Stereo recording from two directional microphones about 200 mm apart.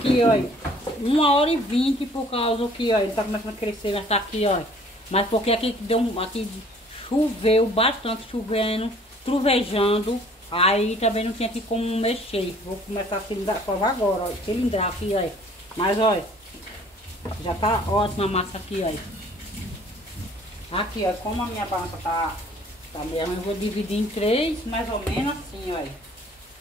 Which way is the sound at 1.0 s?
30° left (ahead or behind).